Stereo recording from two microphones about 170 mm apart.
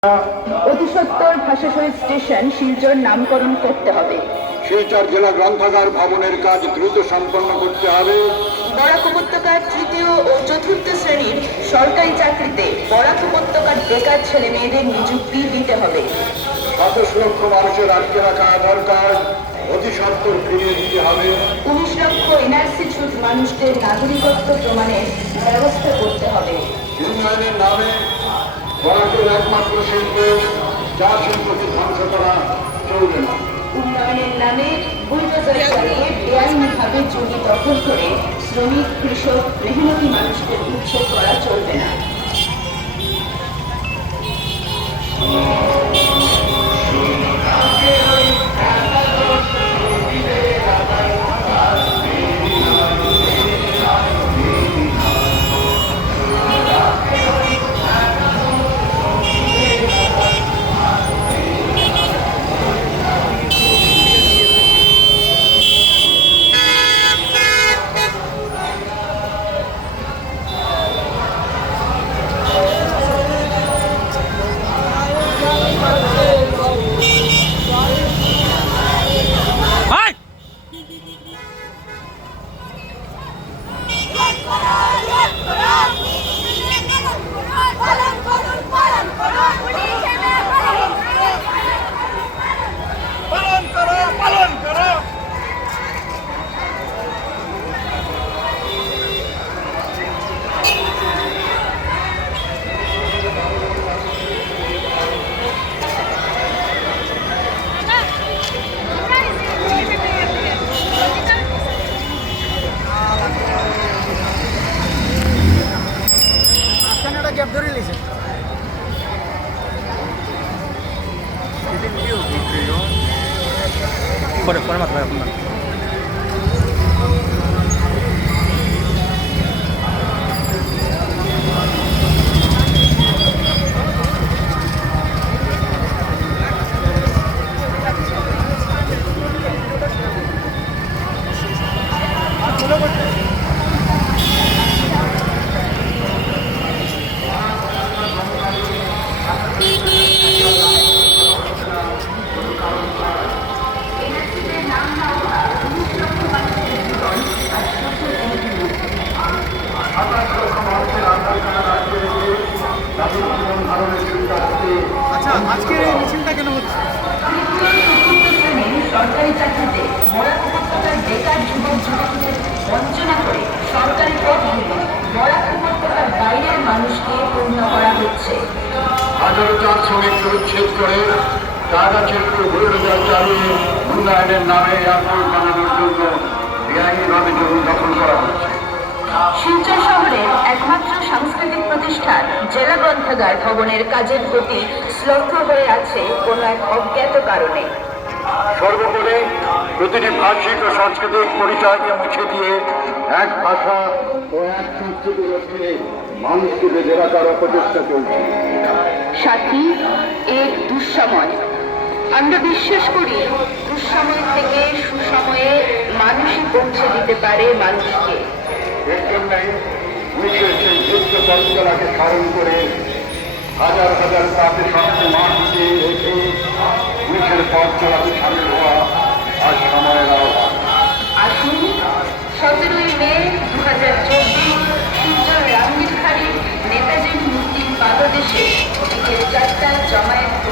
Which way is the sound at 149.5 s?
70° left (ahead or behind).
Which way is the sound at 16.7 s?
70° right (ahead or behind).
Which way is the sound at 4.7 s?
75° right (ahead or behind).